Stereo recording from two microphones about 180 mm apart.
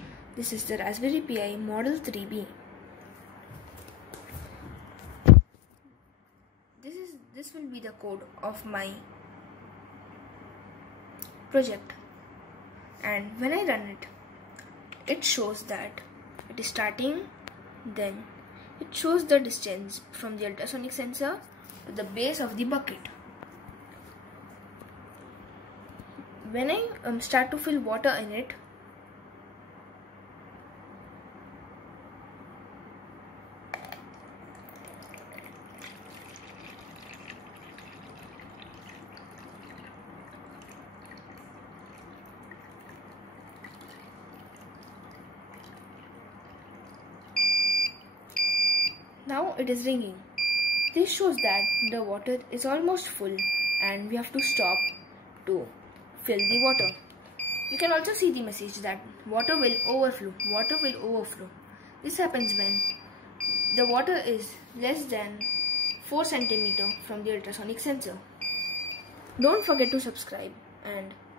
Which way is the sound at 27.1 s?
10° right (ahead or behind).